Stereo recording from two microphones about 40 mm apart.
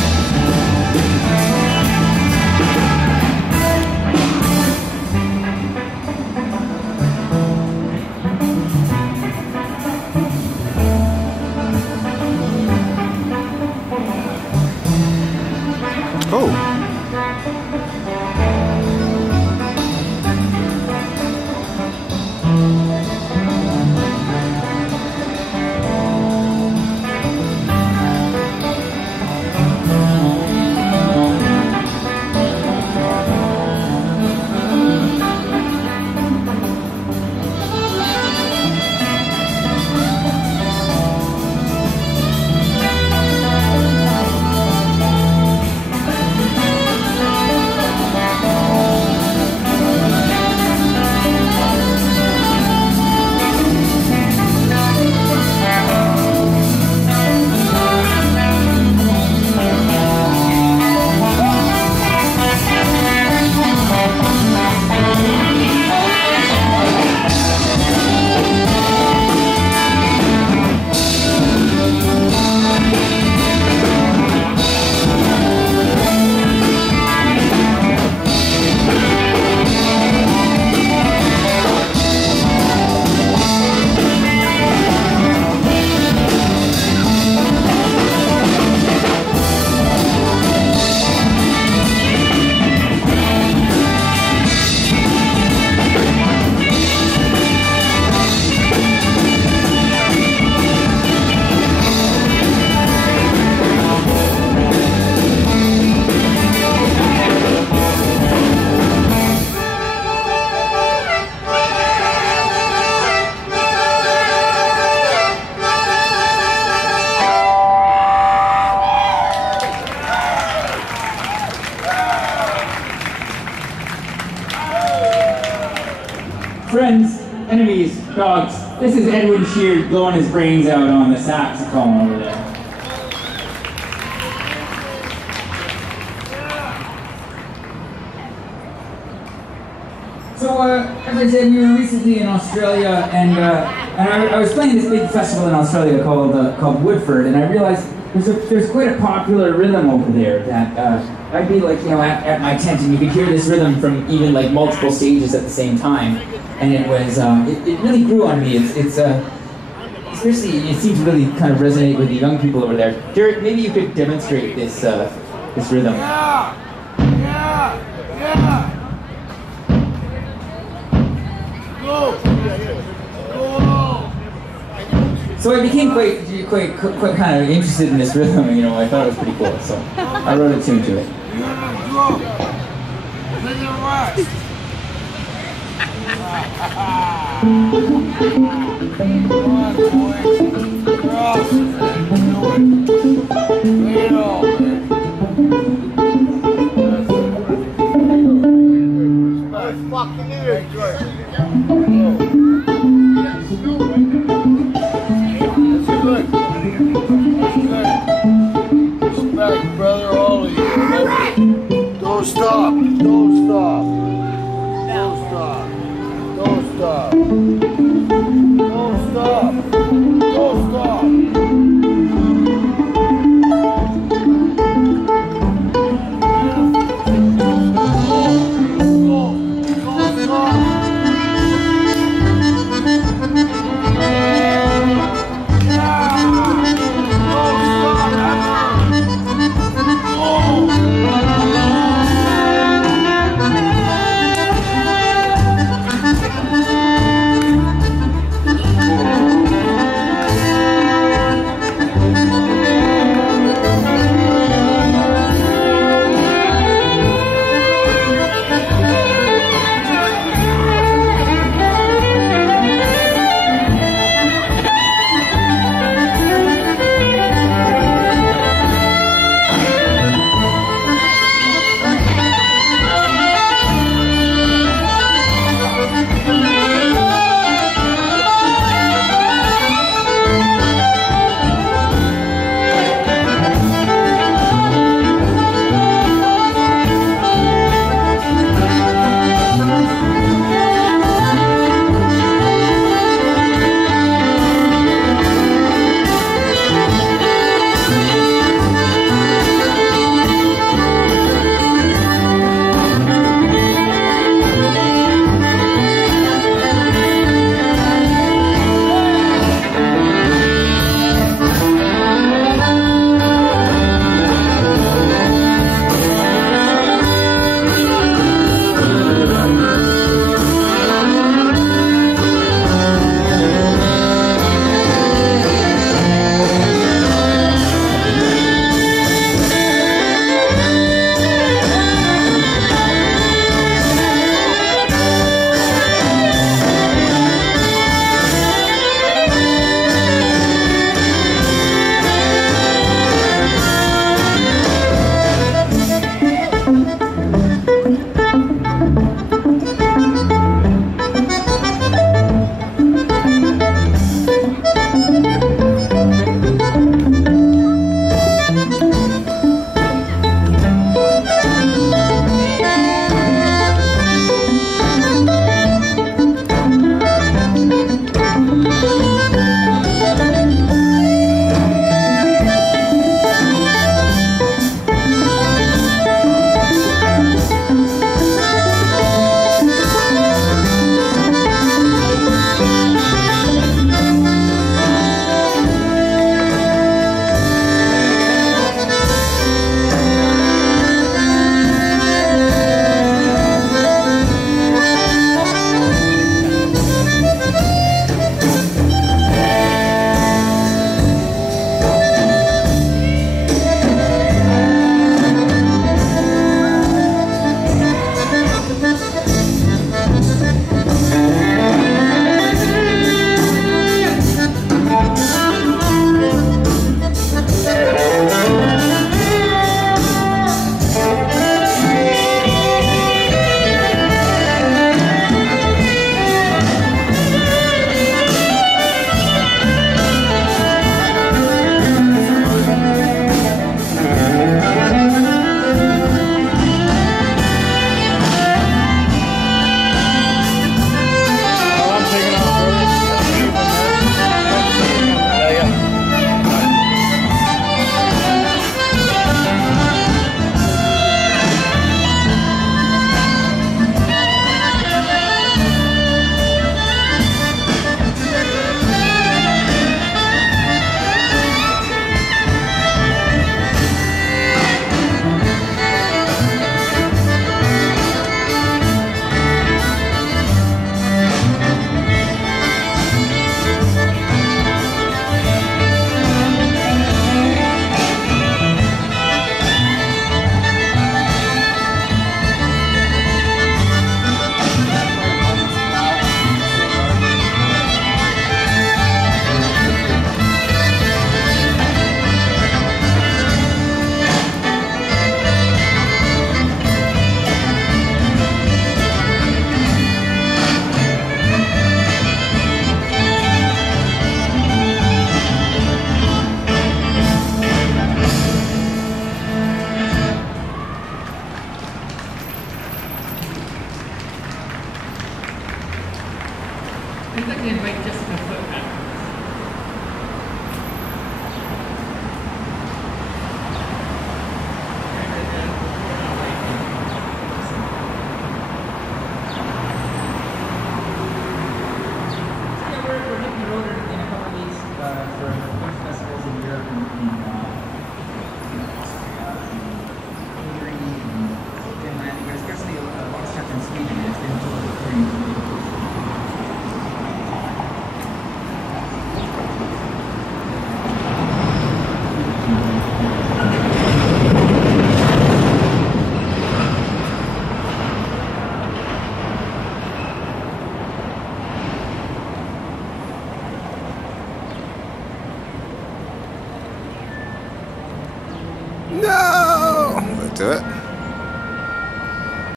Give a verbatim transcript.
Friends, enemies, dogs, this is Edwin Sheard blowing his brains out on the saxophone over there. So, uh, as I said, we were recently in Australia, and uh, and I, I was playing this big festival in Australia called uh, called Woodford, and I realized there's a, there's quite a popular rhythm over there that uh, I'd be like, you know, at, at my tent, and you could hear this rhythm from even like multiple stages at the same time, and it was uh, it, it really grew on me. It's it's uh, especially it seems to really kind of resonate with the young people over there. Derek, maybe you could demonstrate this uh, this rhythm. Yeah, yeah, yeah. So I became quite, quite, quite kind of interested in this rhythm. You know, I thought it was pretty cool, so I wrote a tune to it. Don't stop, don't stop, don't stop, don't stop, don't stop, don't stop. We'd like to invite Jessica Foote back. No! We'll do it.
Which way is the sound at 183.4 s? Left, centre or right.
Centre.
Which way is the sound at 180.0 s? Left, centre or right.
Centre.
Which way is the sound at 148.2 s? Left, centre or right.
Right.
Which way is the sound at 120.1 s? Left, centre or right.
Centre.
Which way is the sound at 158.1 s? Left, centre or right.
Centre.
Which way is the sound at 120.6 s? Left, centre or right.
Centre.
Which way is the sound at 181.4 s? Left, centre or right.
Right.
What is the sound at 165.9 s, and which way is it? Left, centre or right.
Speech, right.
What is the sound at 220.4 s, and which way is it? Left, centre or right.
Music, right.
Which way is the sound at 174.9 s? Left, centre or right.
Right.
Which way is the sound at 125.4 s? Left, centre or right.
Centre.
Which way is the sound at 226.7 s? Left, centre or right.
Centre.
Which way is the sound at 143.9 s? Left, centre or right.
Centre.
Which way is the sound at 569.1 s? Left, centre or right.
Centre.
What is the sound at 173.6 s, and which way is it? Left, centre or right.
Music, right.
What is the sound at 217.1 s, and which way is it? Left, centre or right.
Music, centre.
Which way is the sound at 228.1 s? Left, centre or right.
Centre.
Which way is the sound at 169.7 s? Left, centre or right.
Right.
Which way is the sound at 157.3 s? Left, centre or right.
Centre.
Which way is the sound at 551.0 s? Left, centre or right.
Left.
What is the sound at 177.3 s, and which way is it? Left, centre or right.
Speech, right.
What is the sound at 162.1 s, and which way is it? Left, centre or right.
A man's voice, centre.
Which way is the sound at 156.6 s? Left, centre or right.
Right.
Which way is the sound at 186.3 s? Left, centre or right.
Centre.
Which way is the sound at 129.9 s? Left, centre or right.
Centre.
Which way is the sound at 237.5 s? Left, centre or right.
Centre.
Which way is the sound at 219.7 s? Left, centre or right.
Centre.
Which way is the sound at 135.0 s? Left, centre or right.
Centre.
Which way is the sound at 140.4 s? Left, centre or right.
Left.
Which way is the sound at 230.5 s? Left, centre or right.
Centre.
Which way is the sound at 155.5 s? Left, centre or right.
Right.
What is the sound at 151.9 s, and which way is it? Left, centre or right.
A man's voice, right.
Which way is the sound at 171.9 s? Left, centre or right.
Right.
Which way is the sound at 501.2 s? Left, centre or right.
Centre.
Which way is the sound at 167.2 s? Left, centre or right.
Right.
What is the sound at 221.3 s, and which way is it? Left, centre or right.
Music, centre.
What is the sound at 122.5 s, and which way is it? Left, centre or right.
Applause, left.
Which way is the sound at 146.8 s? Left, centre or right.
Right.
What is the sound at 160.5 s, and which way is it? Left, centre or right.
A man's voice, centre.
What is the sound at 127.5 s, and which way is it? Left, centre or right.
A man's voice, centre.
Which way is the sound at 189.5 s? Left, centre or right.
Centre.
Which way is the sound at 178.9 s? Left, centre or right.
Centre.